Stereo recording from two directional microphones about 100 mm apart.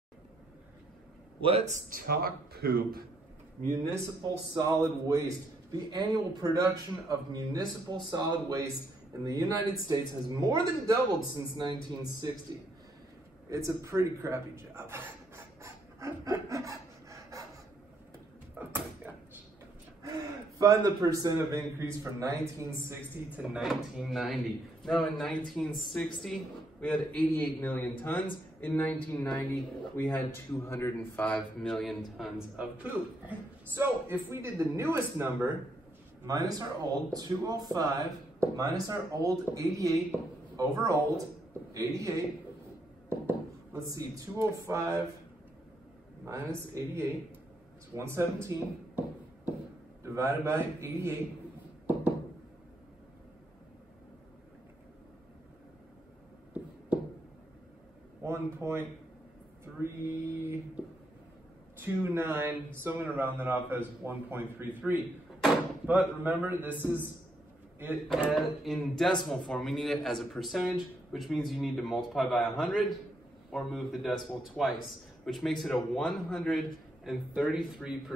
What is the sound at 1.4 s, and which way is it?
Speech, 80° right.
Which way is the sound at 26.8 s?
15° left (ahead or behind).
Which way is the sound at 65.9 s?
15° right (ahead or behind).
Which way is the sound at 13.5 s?
30° right (ahead or behind).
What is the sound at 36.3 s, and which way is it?
A man's voice, 35° right (ahead or behind).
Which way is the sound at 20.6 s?
35° right (ahead or behind).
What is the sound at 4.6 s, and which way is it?
Speech, 35° right (ahead or behind).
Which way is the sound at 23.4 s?
5° right (ahead or behind).